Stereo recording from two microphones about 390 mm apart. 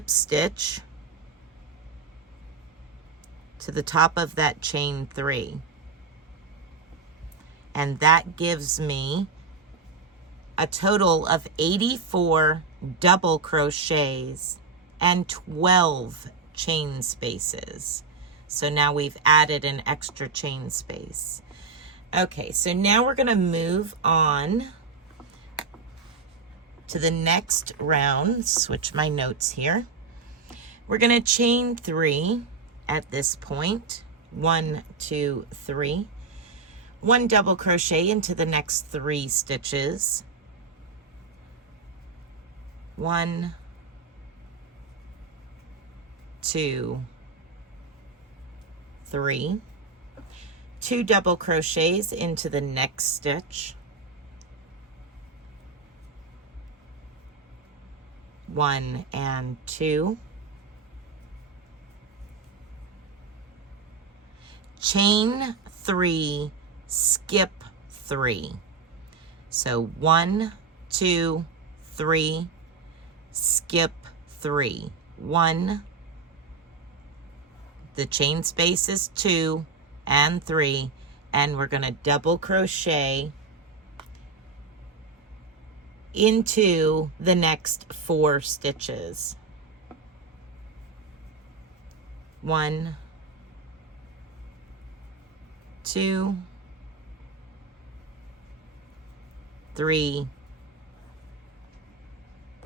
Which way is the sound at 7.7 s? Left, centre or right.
Centre.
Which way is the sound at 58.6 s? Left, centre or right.
Centre.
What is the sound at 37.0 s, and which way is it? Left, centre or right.
Speech, centre.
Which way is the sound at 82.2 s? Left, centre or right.
Centre.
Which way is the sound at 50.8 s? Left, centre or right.
Centre.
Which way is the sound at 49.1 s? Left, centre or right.
Centre.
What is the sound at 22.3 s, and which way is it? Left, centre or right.
Speech, centre.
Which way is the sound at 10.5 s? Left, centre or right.
Centre.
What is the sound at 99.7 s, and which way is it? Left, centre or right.
Speech, centre.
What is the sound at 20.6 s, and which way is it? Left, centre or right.
Speech, centre.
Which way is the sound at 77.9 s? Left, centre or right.
Centre.